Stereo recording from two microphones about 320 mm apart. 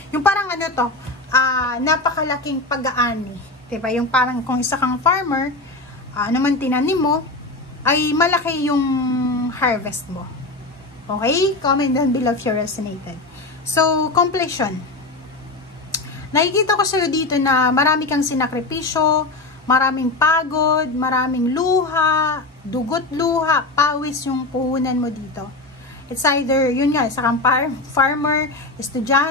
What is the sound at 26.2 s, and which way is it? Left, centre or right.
A woman's voice, centre.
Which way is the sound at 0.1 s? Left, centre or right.
Centre.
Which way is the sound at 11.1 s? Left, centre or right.
Centre.